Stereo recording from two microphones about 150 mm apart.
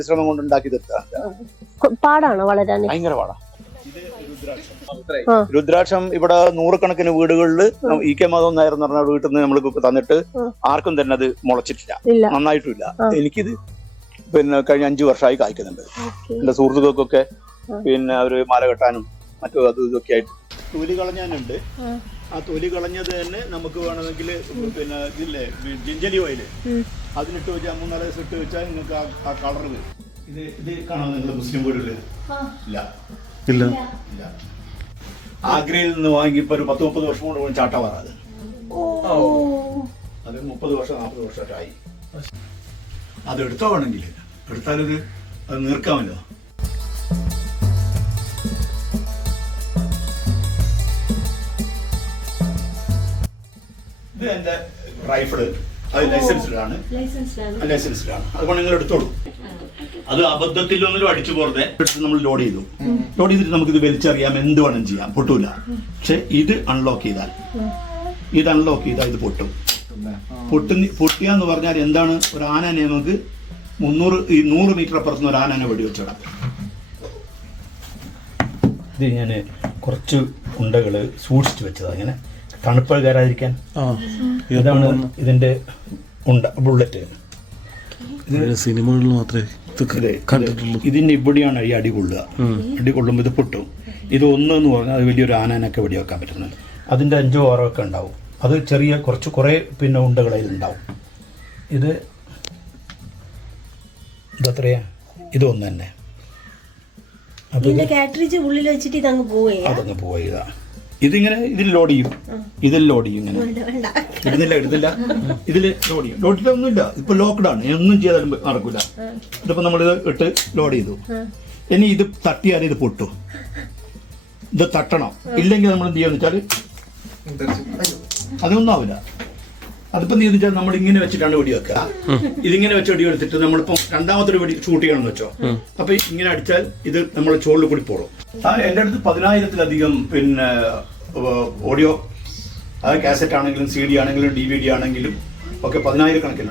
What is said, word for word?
ശ്രമം കൊണ്ട് ഉണ്ടാക്കി തീർക്കാം. പാടാണോ വളരാൻ? ഭയങ്കര പാടാ. രുദ്രാക്ഷം ഇവിടെ നൂറുകണക്കിന് വീടുകളിൽ ഇ കെ മാധവൻ നായർ എന്ന് പറഞ്ഞ വീട്ടിൽ നിന്ന് നമ്മൾ തന്നിട്ട് ആർക്കും തന്നെ അത് മുളച്ചിട്ടില്ല, നന്നായിട്ടില്ല. എനിക്കിത് പിന്നെ കഴിഞ്ഞ അഞ്ചു വർഷമായി കായ്ക്കുന്നുണ്ട്. എന്റെ സുഹൃത്തുക്കൾക്കൊക്കെ പിന്നെ അവര് മാല കെട്ടാനും മറ്റു അതും ഇതൊക്കെ ആയിട്ട്. തൊലി കളഞ്ഞാനുണ്ട്. ആ തൊലി കളഞ്ഞത് തന്നെ നമുക്ക് വേണമെങ്കിൽ പിന്നെ ഇതില്ലേ ജിഞ്ചലി ഓയില് അതിനിട്ട് വെച്ചാൽ മൂന്നാല് ദിവസം ഇട്ട് വെച്ചാൽ നിങ്ങൾക്ക് ആ കളർ വരും. ഇത് ഇത് കാണാൻ നിങ്ങൾ മുസ്ലിം വീടുകളിൽ ഇല്ല ഇല്ല ഇല്ല. ആഗ്രയിൽ നിന്ന് വാങ്ങിയപ്പോ ഒരു പത്ത് മുപ്പത് വർഷം കൊണ്ട് ചാട്ടവാറ അത് അത് മുപ്പത് വർഷം നാൽപ്പത് വർഷമൊക്കെ ആയി. അത് എടുത്തോ വേണമെങ്കിൽ എടുത്താലൊരു അത് നീർക്കാമല്ലോ. ഇത് എന്റെ റൈഫിള്, അത് ലൈസൻസിലാണ് ലൈസൻസിലാണ് അതുകൊണ്ട് നിങ്ങൾ എടുത്തോളൂ. അത് അബദ്ധത്തിലൊന്നിലും അടിച്ചു പോറതെ നമ്മൾ ലോഡ് ചെയ്തു. ലോഡ് ചെയ്തിട്ട് നമുക്കിത് വലിച്ചറിയാം, എന്ത് വേണം ചെയ്യാം, പൊട്ടൂല. പക്ഷെ ഇത് അൺലോക്ക് ചെയ്താൽ ഇത് അൺലോക്ക് ചെയ്താൽ ഇത് പൊട്ടും. പൊട്ടി പൊട്ടിയാന്ന് പറഞ്ഞാൽ എന്താണ്, ഒരു ആനനെ നമുക്ക് മുന്നൂറ് ഈ നൂറ് മീറ്റർ അപ്പുറത്തുനിന്ന് ഒരു ആനനെ വെടിവെച്ചിടാം. ഇത് ഞാൻ കുറച്ച് ഉണ്ടകൾ സൂക്ഷിച്ചു വെച്ചതാണ് ഇങ്ങനെ തണുപ്പ് കയറാതിരിക്കാൻ. ഇതാണ് ഇതിന്റെ ഉണ്ട ബുള്ളറ്റ്. സിനിമകളിൽ മാത്രമേ കണ്ടിട്ടുള്ളൂ. ഇതിന് ഇവിടെയാണ് ഈ അടി കൊള്ളുക. അടി കൊള്ളുമ്പോൾ ഇത് പൊട്ടും. ഇത് ഒന്ന് എന്ന് പറഞ്ഞാൽ അത് വലിയൊരു ആനനൊക്കെ വെടിവെക്കാൻ പറ്റുന്നത്. അതിൻ്റെ അഞ്ചോ ആറോ ഒക്കെ ഉണ്ടാവും. അത് ചെറിയ കുറച്ച് കുറേ പിന്നെ ഉണ്ടകൾ ഇതിലുണ്ടാവും. ഇത് ഇതത്രയാ, ഇതൊന്ന് തന്നെ. അതങ്ങ് പോവുക. ഇതിങ്ങനെ ഇതിൽ ലോഡ് ചെയ്യും, ഇതിൽ ലോഡ് ചെയ്യും. ഇങ്ങനെ ഇടുന്നില്ല ഇടുന്നില്ല ഇതിൽ ലോഡ് ചെയ്യും. ലോഡ് ചെയ്തൊന്നുമില്ല, ഇപ്പൊ ലോക്ക്ഡാണ്, ഒന്നും ചെയ്താലും നടക്കില്ല. ഇതിപ്പോ നമ്മളിത് ഇട്ട് ലോഡ് ചെയ്തു. ഇനി ഇത് തട്ടിയാൽ ഇത് പൊട്ടും. ഇത് തട്ടണം, ഇല്ലെങ്കിൽ നമ്മൾ എന്ത് ചെയ്യാന്ന് വെച്ചാൽ അതൊന്നും ആവില്ല. അതിപ്പോ എന്ത് വെച്ചാൽ നമ്മൾ ഇങ്ങനെ വെച്ചിട്ടാണ് വെടി വെക്കുക. ഇതിങ്ങനെ വെച്ച് വെടി എടുത്തിട്ട് നമ്മളിപ്പം രണ്ടാമത്തെ വെടി ഷൂട്ട് ചെയ്യണമെന്ന് വെച്ചോ, അപ്പൊ ഇങ്ങനെ അടിച്ചാൽ ഇത് നമ്മളെ ചോളിൽ കൂടി പോറും. എന്റെ അടുത്ത് പതിനായിരത്തിലധികം പിന്നെ ഓഡിയോ, അത് കാസറ്റ് ആണെങ്കിലും സി ഡി ആണെങ്കിലും ഡി വി ഡി ആണെങ്കിലും ഒക്കെ പതിനായിരക്കണക്കിന്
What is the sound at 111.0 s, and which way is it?
Speech, 80° left.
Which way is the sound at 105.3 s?
90° left.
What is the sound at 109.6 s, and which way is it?
Speech, 90° left.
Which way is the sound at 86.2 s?
65° left (ahead or behind).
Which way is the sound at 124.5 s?
60° left (ahead or behind).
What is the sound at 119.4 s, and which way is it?
Speech, 45° left (ahead or behind).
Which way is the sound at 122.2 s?
60° left (ahead or behind).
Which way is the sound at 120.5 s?
60° left (ahead or behind).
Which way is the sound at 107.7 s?
40° right (ahead or behind).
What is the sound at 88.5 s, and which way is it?
Speech, 20° left (ahead or behind).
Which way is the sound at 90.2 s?
25° left (ahead or behind).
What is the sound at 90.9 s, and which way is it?
A man's voice, 55° left (ahead or behind).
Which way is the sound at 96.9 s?
30° left (ahead or behind).